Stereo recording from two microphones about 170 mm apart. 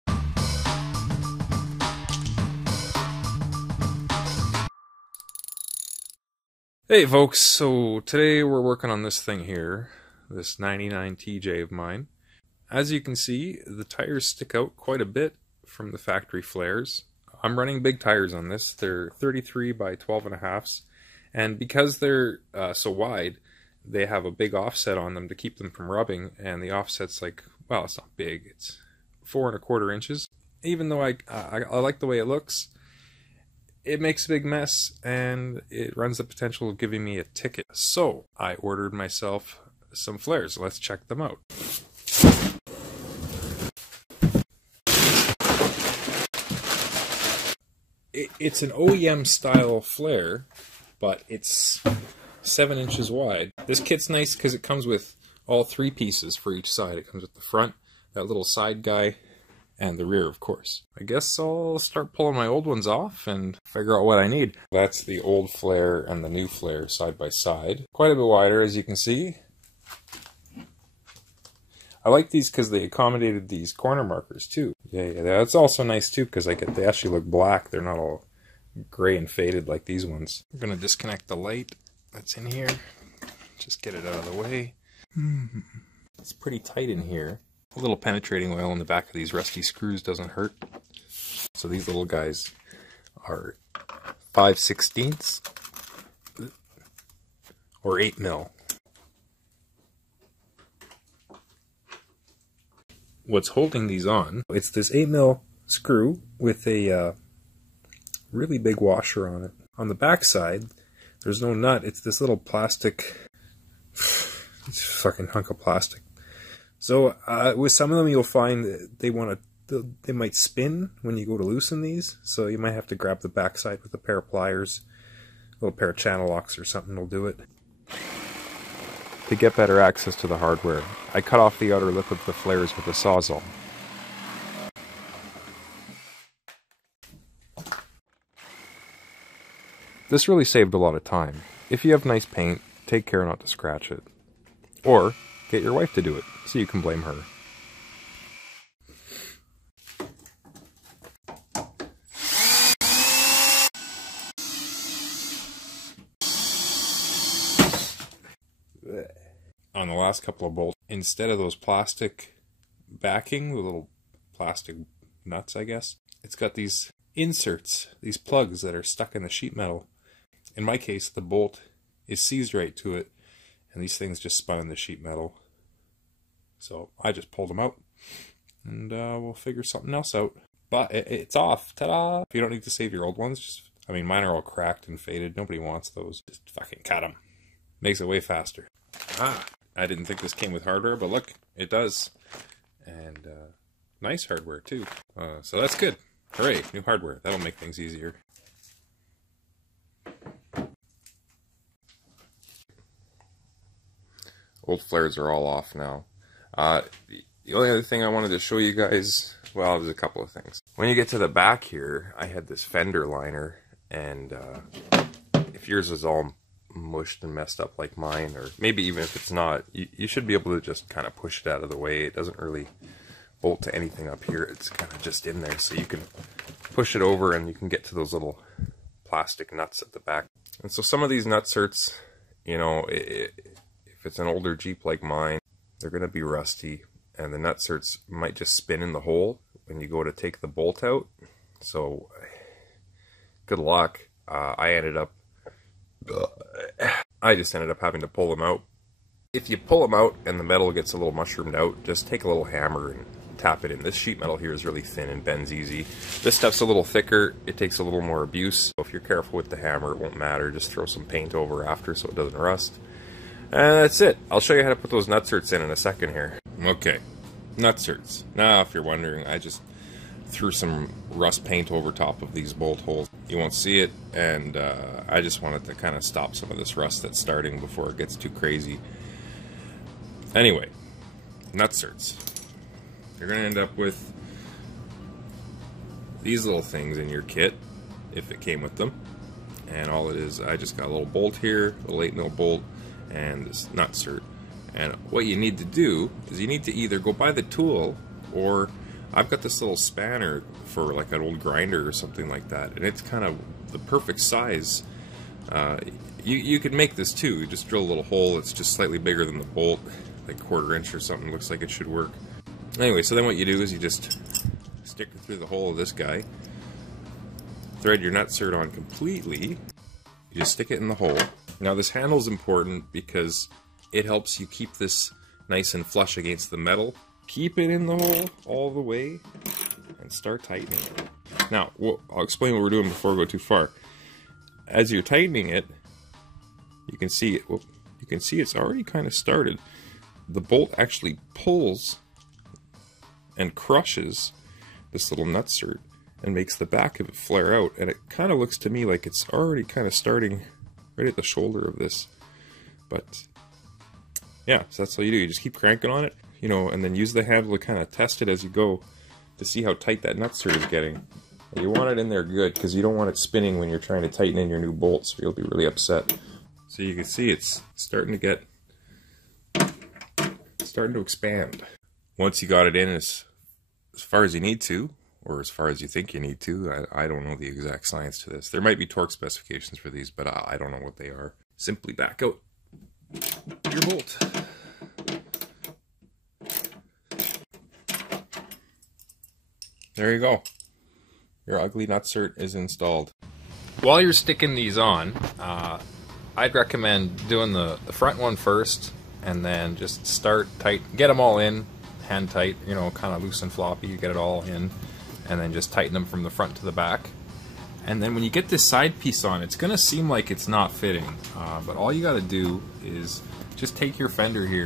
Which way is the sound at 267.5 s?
45° right (ahead or behind).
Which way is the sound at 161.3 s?
45° left (ahead or behind).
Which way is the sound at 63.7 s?
25° right (ahead or behind).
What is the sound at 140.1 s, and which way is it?
Speech, 5° left (ahead or behind).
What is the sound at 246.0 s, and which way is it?
Speech, centre (ahead or behind).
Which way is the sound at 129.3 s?
10° left (ahead or behind).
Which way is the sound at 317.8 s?
60° right (ahead or behind).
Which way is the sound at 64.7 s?
35° left (ahead or behind).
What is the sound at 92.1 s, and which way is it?
Computer keyboard, 15° left (ahead or behind).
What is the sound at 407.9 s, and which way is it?
Speech, centre (ahead or behind).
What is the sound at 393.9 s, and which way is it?
Speech, 10° left (ahead or behind).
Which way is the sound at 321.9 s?
65° right (ahead or behind).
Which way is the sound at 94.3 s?
15° left (ahead or behind).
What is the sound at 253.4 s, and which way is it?
Speech, 15° left (ahead or behind).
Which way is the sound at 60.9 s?
20° right (ahead or behind).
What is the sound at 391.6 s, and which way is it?
Speech, 40° right (ahead or behind).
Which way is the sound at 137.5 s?
30° left (ahead or behind).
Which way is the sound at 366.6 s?
55° right (ahead or behind).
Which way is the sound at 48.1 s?
50° right (ahead or behind).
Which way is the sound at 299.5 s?
50° right (ahead or behind).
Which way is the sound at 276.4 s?
45° right (ahead or behind).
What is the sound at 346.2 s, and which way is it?
Speech, 50° right (ahead or behind).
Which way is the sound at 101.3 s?
10° right (ahead or behind).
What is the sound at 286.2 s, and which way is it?
Speech, 60° right (ahead or behind).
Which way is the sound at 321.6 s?
45° right (ahead or behind).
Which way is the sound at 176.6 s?
45° left (ahead or behind).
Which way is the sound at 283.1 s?
70° right (ahead or behind).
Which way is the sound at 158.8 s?
10° left (ahead or behind).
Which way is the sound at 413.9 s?
15° left (ahead or behind).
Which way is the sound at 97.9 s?
15° left (ahead or behind).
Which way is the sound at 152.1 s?
10° left (ahead or behind).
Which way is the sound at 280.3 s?
50° right (ahead or behind).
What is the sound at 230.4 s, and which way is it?
Speech, 15° left (ahead or behind).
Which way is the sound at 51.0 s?
50° right (ahead or behind).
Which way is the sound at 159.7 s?
45° left (ahead or behind).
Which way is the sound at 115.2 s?
15° left (ahead or behind).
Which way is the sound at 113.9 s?
15° left (ahead or behind).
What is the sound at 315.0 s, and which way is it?
Speech, 60° right (ahead or behind).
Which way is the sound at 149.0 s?
10° left (ahead or behind).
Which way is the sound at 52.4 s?
40° right (ahead or behind).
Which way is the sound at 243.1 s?
15° left (ahead or behind).